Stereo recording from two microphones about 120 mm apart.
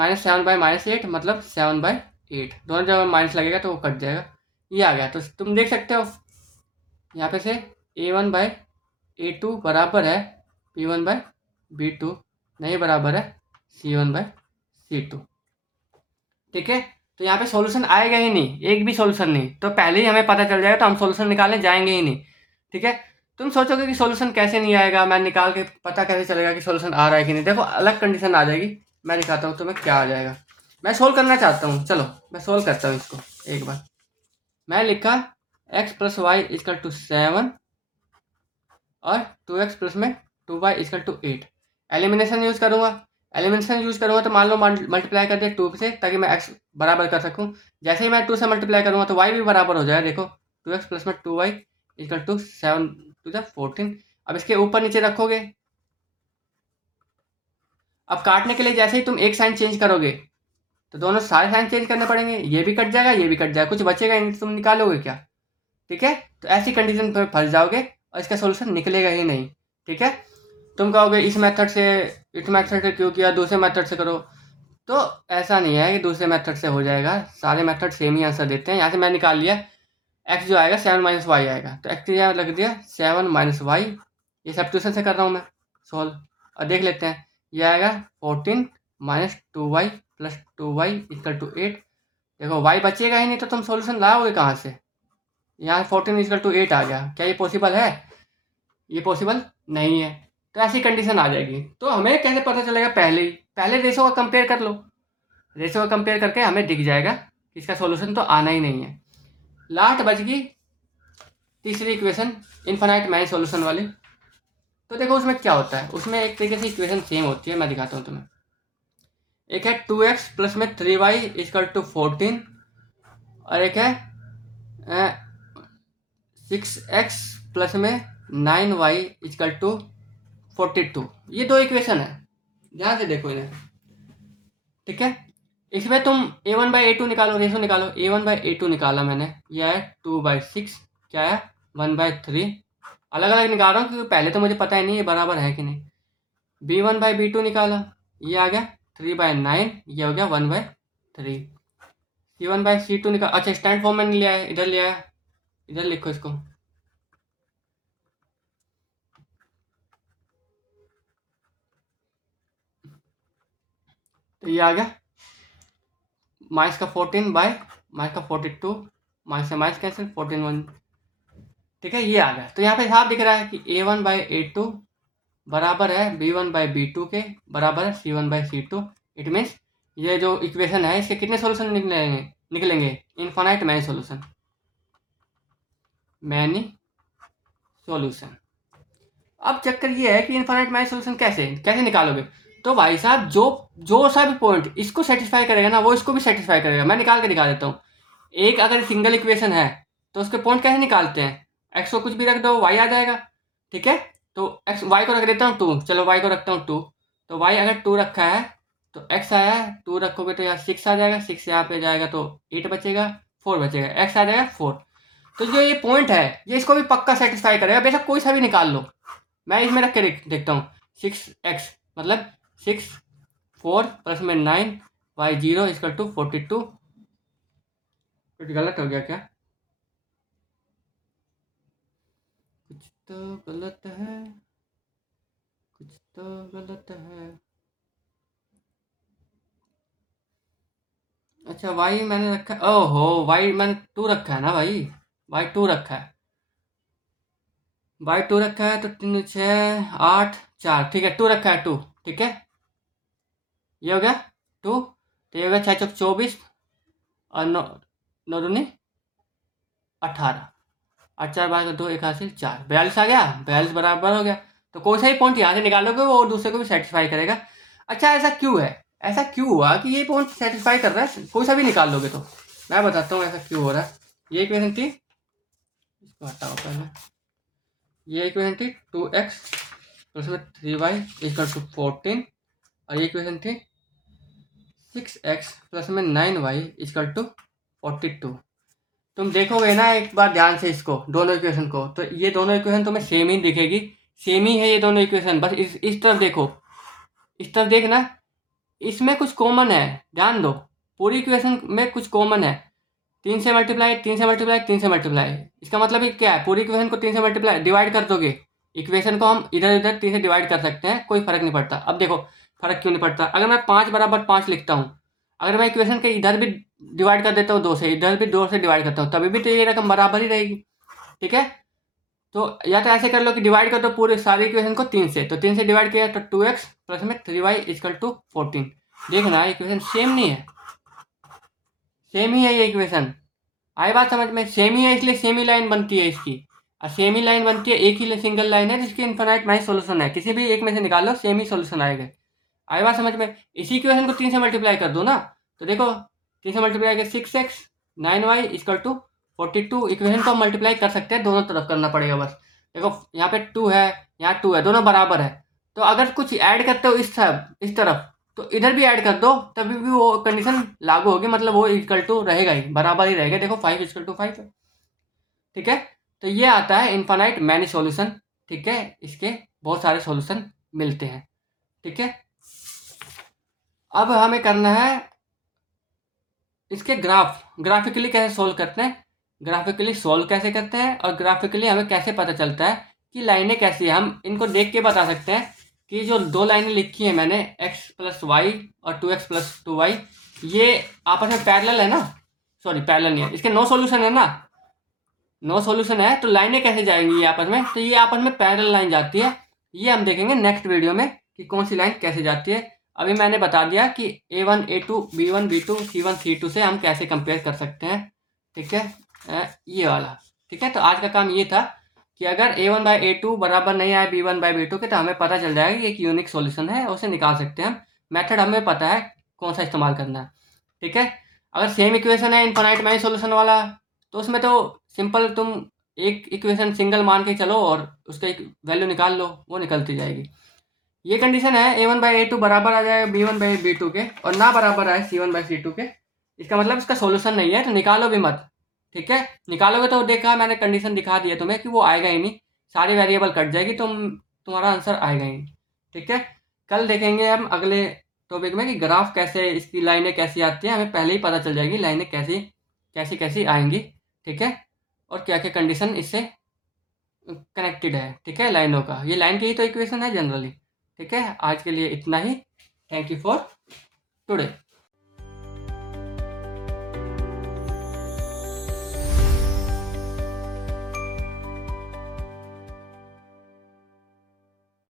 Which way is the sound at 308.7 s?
35° right (ahead or behind).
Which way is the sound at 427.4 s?
40° right (ahead or behind).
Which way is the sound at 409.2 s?
40° right (ahead or behind).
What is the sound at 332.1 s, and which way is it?
Speech, 30° right (ahead or behind).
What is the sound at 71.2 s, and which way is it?
Speech, 35° right (ahead or behind).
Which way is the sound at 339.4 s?
20° right (ahead or behind).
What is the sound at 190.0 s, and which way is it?
A woman's voice, 25° right (ahead or behind).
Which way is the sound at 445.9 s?
25° right (ahead or behind).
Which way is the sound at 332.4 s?
25° right (ahead or behind).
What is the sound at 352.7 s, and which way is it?
Speech, 40° right (ahead or behind).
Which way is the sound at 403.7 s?
40° right (ahead or behind).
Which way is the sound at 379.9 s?
40° right (ahead or behind).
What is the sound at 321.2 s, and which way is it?
Speech, 40° right (ahead or behind).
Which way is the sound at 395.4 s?
45° right (ahead or behind).